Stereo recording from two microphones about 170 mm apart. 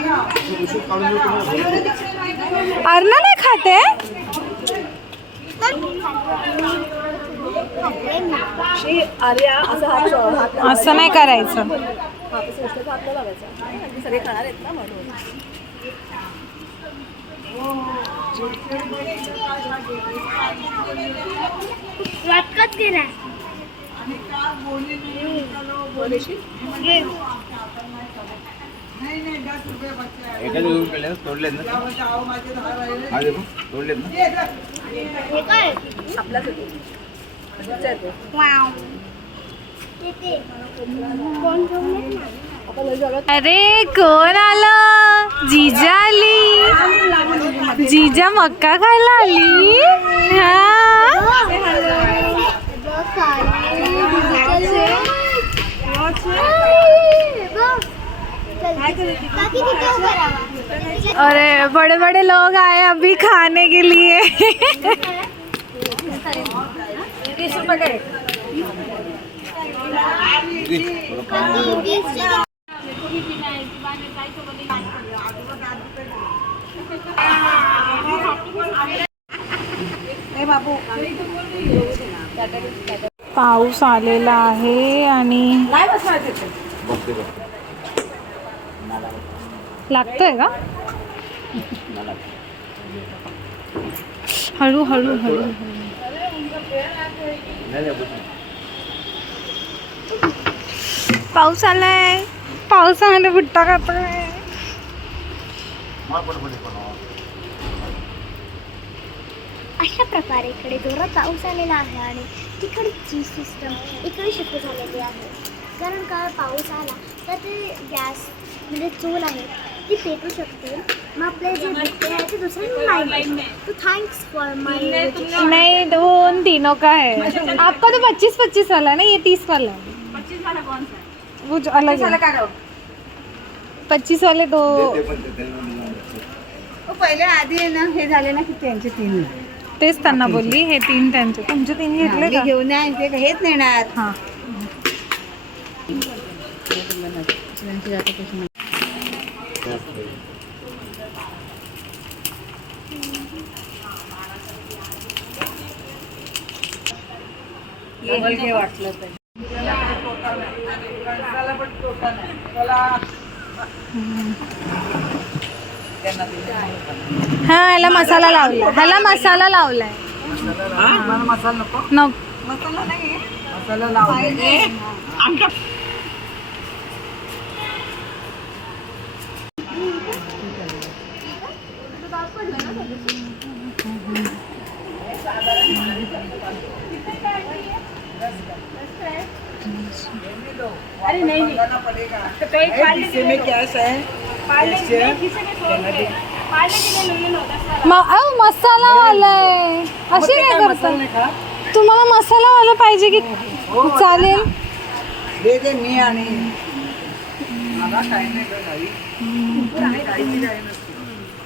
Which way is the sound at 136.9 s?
85° right.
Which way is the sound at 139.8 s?
20° right (ahead or behind).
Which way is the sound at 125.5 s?
40° right (ahead or behind).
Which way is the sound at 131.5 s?
30° right (ahead or behind).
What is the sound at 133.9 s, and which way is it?
Speech, 30° right (ahead or behind).